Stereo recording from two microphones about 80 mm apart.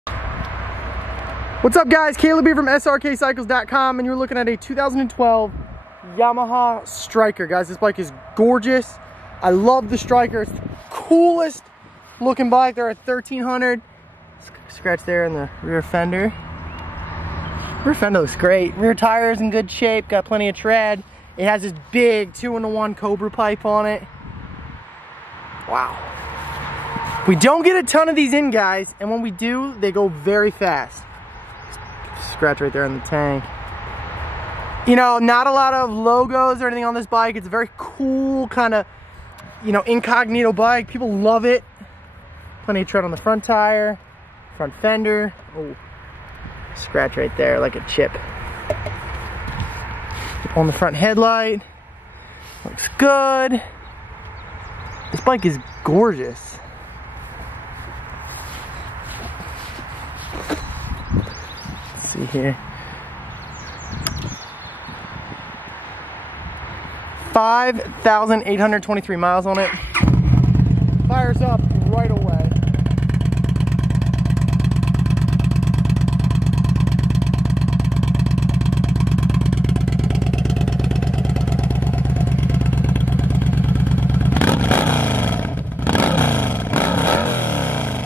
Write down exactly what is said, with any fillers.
What's up guys, Caleb here from S R K cycles dot com, and you're looking at a two thousand twelve Yamaha Striker. Guys, this bike is gorgeous. I love the Striker. It's the coolest looking bike. They're at thirteen hundred. Scratch there in the rear fender. Rear fender looks great. Rear tires in good shape, got plenty of tread. It has this big two into one Cobra pipe on it. Wow. We don't get a ton of these in, guys, and when we do, they go very fast. Scratch right there in the tank. You know, not a lot of logos or anything on this bike. It's a very cool kind of, you know, incognito bike. People love it. Plenty of tread on the front tire, front fender. Oh, scratch right there like a chip. On the front headlight. Looks good. This bike is gorgeous. See here, five thousand eight hundred twenty-three miles on it. Fires up right away.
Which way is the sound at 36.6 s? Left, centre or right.
Centre.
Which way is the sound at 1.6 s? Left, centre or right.
Left.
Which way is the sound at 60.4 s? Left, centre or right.
Centre.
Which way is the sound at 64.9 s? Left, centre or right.
Left.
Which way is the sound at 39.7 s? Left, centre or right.
Centre.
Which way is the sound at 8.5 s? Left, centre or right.
Centre.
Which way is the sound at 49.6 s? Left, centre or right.
Left.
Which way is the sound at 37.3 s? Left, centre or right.
Centre.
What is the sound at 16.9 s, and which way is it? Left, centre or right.
Vehicle, left.